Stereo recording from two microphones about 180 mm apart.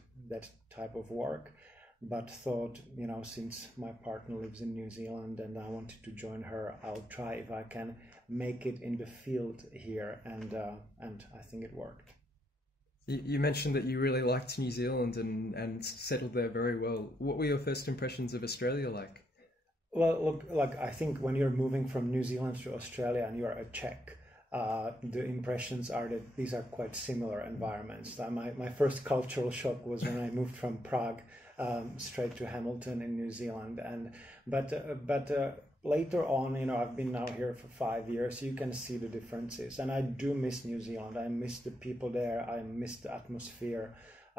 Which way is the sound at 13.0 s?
60° left (ahead or behind).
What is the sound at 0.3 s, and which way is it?
Speech, 10° right (ahead or behind).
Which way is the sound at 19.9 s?
10° right (ahead or behind).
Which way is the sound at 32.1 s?
5° right (ahead or behind).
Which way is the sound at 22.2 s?
10° right (ahead or behind).